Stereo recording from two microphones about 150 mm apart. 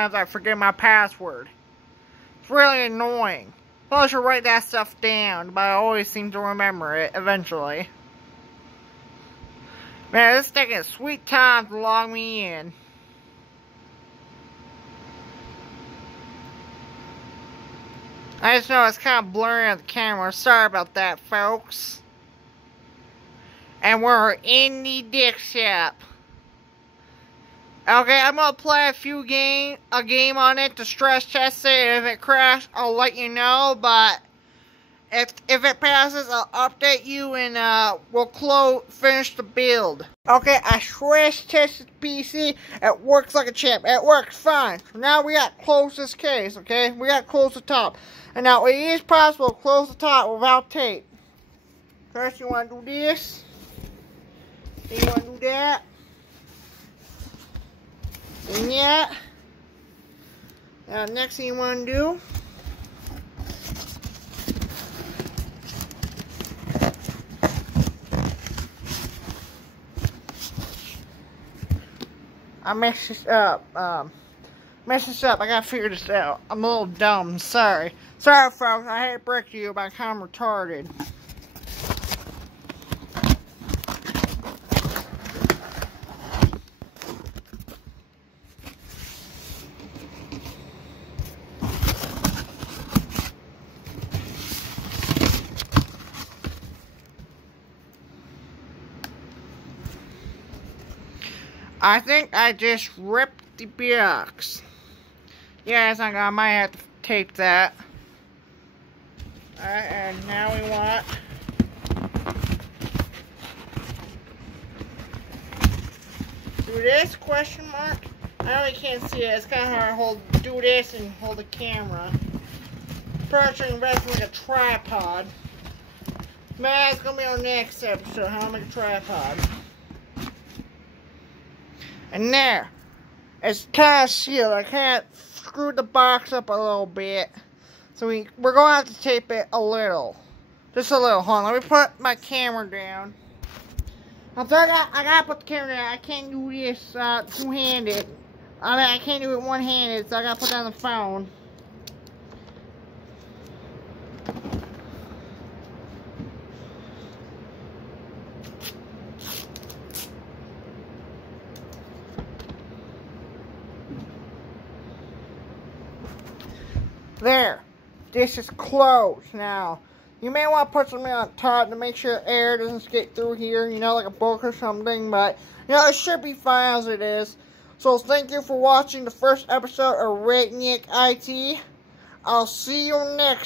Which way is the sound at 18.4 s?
Centre (ahead or behind).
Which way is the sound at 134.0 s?
5° right (ahead or behind).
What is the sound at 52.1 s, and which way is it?
Speech, 20° left (ahead or behind).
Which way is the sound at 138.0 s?
5° right (ahead or behind).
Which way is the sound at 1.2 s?
Centre (ahead or behind).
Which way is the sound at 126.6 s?
50° right (ahead or behind).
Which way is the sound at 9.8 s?
10° left (ahead or behind).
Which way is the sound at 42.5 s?
10° right (ahead or behind).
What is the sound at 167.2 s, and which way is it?
A woman's voice, 15° left (ahead or behind).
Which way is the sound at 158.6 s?
10° right (ahead or behind).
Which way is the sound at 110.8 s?
40° right (ahead or behind).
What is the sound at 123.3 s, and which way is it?
A child's voice, 50° right (ahead or behind).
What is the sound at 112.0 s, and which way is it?
Horse, 20° right (ahead or behind).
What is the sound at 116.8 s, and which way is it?
A child's voice, 50° right (ahead or behind).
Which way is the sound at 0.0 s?
20° left (ahead or behind).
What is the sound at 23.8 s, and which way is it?
A woman's voice, 5° left (ahead or behind).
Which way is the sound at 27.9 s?
5° left (ahead or behind).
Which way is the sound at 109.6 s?
30° right (ahead or behind).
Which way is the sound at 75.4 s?
5° right (ahead or behind).